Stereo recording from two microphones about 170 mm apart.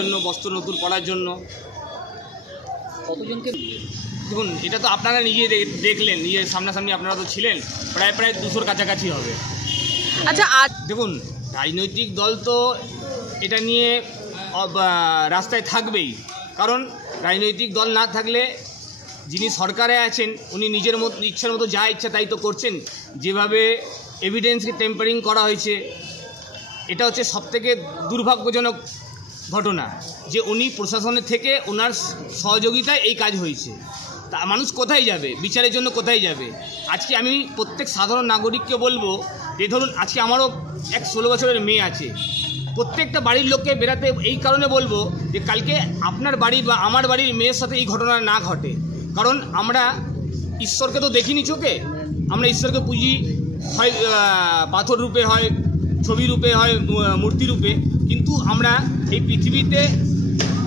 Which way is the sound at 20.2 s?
20° left (ahead or behind).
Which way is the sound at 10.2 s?
5° right (ahead or behind).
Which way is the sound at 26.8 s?
20° left (ahead or behind).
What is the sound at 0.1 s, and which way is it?
A man's voice, 25° left (ahead or behind).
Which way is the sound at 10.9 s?
20° left (ahead or behind).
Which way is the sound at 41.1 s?
20° left (ahead or behind).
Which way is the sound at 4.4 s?
15° left (ahead or behind).